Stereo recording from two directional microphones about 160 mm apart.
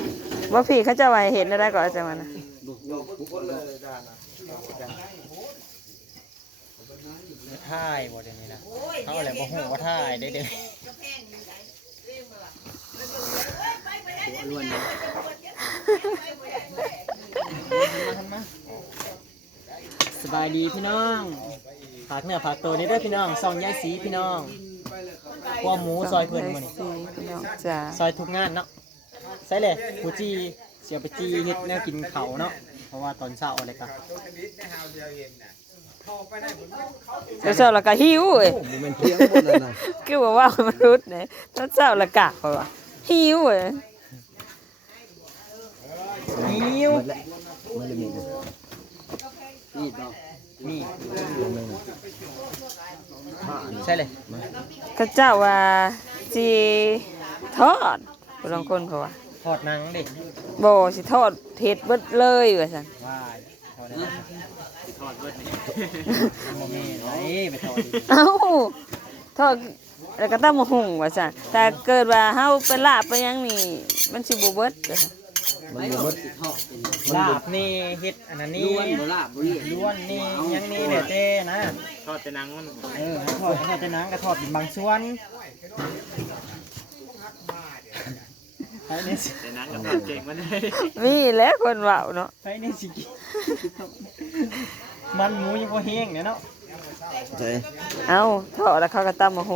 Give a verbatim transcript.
ว่าพี่เขาจะไว้เห็นได้ก่อนจะมานะท่ายบ่ได้นี่นะเขาอะไรบ่ฮู้ว่าท่ายได้เด้อสบายดีพี่น้องฝากเนื้อฝากตัวนี้ด้วยพี่น้องซองยายสีพี่น้องพวกหมูซอยเพื่อนมันซอยทุกงานเนาะใส่เลยกูจีเสียไปจีเฮ็ดแนวกินเขาเนาะเพราะว่าตอนเช้าอะไรกันเช้าละกะหิวเอ้ยมันเที่ยงหมดเลยนะคือว่าว่ามันรุดเนี่ยตอนเช้าละกะเพราะว่าหิวเอ้ยหิวมันเลยมีนี่ต่อนี่ใช่เลยข้าเจ้าว่าจีทอดบางคนเขาว่าทอดนังดิโบสิทอดเห็ดเบิดเลยว่าสันว่าทอดเบิดโมเมนต์ไรไปทอดเอ้าทอดแล้วก็ต้องมาหุงว่าสันแต่เกิดว่าเฮาไปลาบไปยังนี่มันสิบ่เบิดมันบ่เบิดลาบนี่เฮ็ดอันนั้นนี่ล้วนบ่ลาบบ่ล้วนนี่ยังนี่แหละเต้นะทอดแต่หนังมันเออทอดทอดแต่หนังก็ทอดเป็นบางส่วนไผนี่แต่หนังก็ทอดเก่งมันได้มีแล้วคนเว้าเนาะไผนี่สิมันหมูยังบ่แห้งเนี่ยเนาะเอ้าทอดแล้วเขาก็ตำมา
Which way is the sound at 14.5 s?
15° left (ahead or behind).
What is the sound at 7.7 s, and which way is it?
Speech, 90° left.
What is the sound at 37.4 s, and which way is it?
Speech, 10° left (ahead or behind).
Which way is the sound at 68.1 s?
20° left (ahead or behind).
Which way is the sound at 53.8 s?
75° left (ahead or behind).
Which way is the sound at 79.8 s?
65° left (ahead or behind).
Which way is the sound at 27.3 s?
10° right (ahead or behind).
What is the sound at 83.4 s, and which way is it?
Speech, 55° left (ahead or behind).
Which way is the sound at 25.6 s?
30° left (ahead or behind).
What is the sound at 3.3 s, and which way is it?
Speech, 35° left (ahead or behind).